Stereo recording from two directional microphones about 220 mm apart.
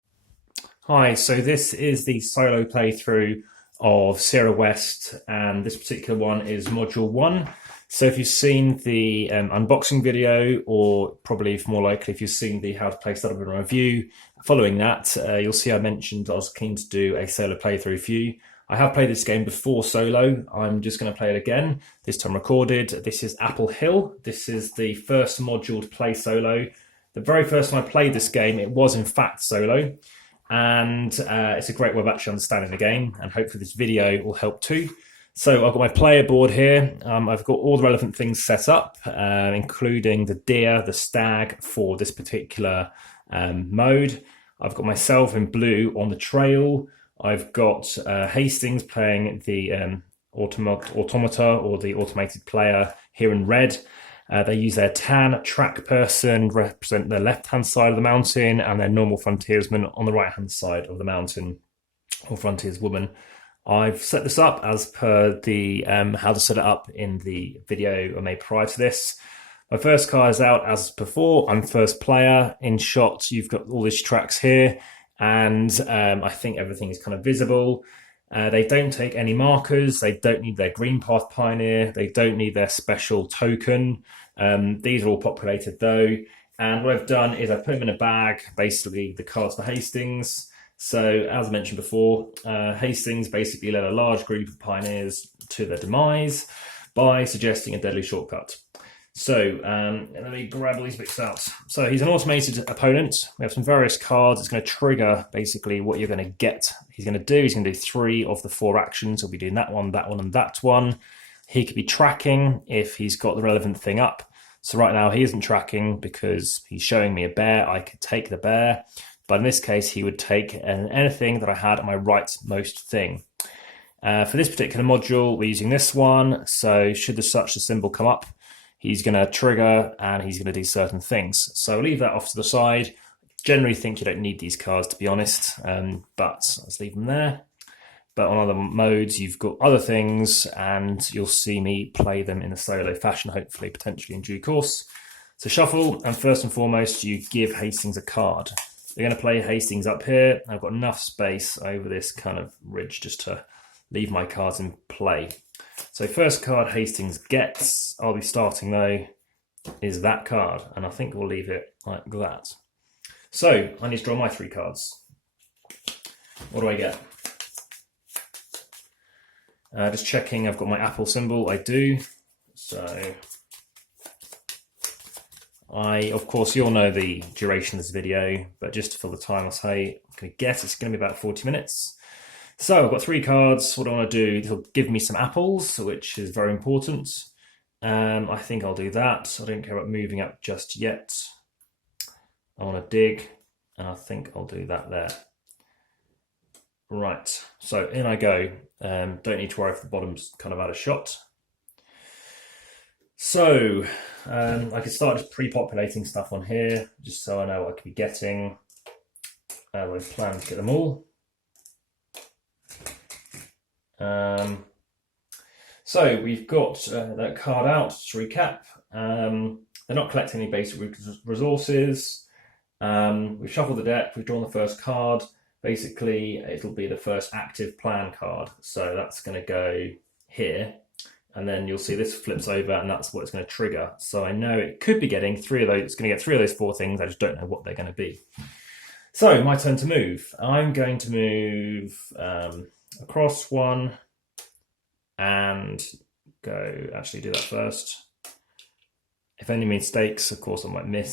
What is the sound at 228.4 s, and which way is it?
Speech, 40° left (ahead or behind).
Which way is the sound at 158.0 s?
35° left (ahead or behind).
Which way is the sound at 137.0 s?
40° left (ahead or behind).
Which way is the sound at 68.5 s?
40° left (ahead or behind).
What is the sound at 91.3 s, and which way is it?
Speech, 35° left (ahead or behind).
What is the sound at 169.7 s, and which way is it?
Speech, 40° left (ahead or behind).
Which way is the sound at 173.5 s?
20° left (ahead or behind).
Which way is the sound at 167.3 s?
30° left (ahead or behind).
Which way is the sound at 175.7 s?
40° left (ahead or behind).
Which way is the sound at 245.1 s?
40° left (ahead or behind).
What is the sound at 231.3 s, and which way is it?
Speech, 40° left (ahead or behind).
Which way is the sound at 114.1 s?
35° left (ahead or behind).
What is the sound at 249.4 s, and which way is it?
Speech, 40° left (ahead or behind).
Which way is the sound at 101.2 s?
45° left (ahead or behind).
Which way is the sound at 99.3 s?
40° left (ahead or behind).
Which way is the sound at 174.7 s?
20° left (ahead or behind).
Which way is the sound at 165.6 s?
25° left (ahead or behind).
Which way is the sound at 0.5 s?
45° left (ahead or behind).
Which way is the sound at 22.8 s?
35° left (ahead or behind).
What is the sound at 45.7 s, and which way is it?
Speech, 35° left (ahead or behind).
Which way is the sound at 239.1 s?
40° left (ahead or behind).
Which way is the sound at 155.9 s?
40° left (ahead or behind).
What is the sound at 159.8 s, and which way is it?
Speech, 40° left (ahead or behind).